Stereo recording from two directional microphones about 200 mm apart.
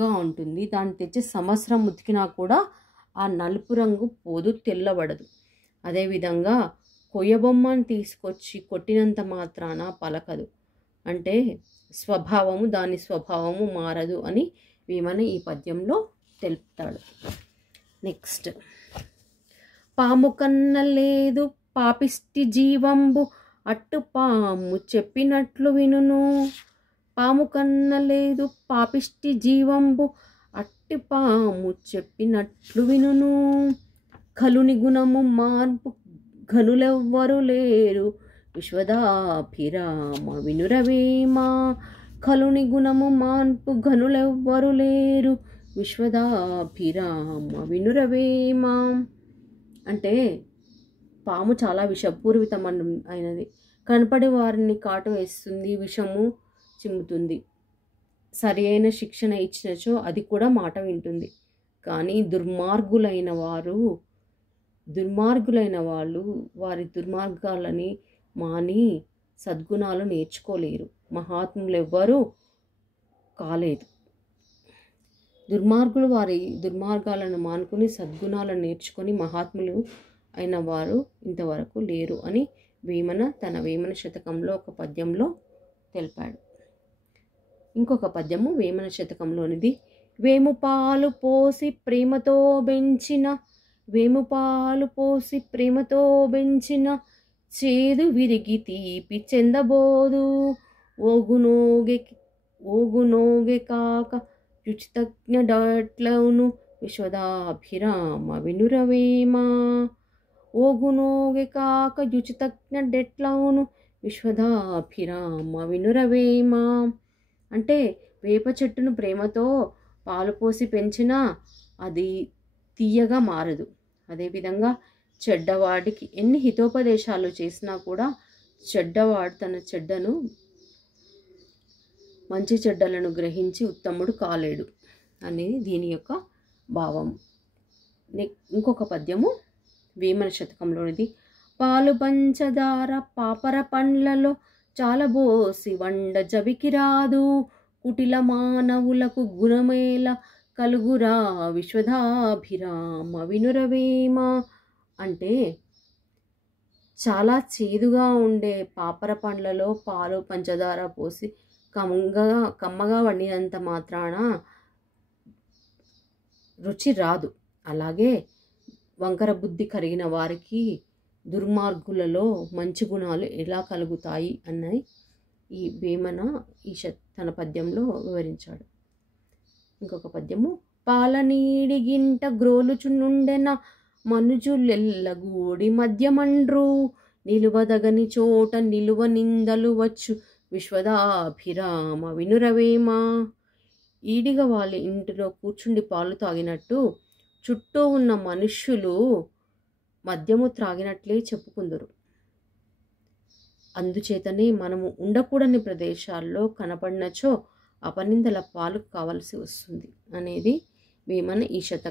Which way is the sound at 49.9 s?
15° right (ahead or behind).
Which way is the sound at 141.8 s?
5° right (ahead or behind).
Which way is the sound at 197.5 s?
5° right (ahead or behind).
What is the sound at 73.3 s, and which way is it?
A woman's voice, 10° right (ahead or behind).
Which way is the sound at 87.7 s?
5° right (ahead or behind).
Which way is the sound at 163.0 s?
10° right (ahead or behind).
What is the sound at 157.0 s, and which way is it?
Speech, 15° right (ahead or behind).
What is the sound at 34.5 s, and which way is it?
Speech, 15° right (ahead or behind).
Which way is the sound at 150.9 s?
5° right (ahead or behind).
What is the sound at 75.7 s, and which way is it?
Speech, 5° right (ahead or behind).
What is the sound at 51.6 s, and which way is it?
Speech, 10° right (ahead or behind).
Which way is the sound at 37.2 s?
15° right (ahead or behind).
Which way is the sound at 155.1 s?
15° right (ahead or behind).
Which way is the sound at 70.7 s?
10° right (ahead or behind).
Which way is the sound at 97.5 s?
5° right (ahead or behind).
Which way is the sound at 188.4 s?
Centre (ahead or behind).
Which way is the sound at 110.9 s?
Centre (ahead or behind).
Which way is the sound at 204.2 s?
Centre (ahead or behind).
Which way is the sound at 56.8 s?
5° right (ahead or behind).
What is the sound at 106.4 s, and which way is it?
Speech, 5° right (ahead or behind).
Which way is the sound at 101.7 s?
5° right (ahead or behind).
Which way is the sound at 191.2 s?
Centre (ahead or behind).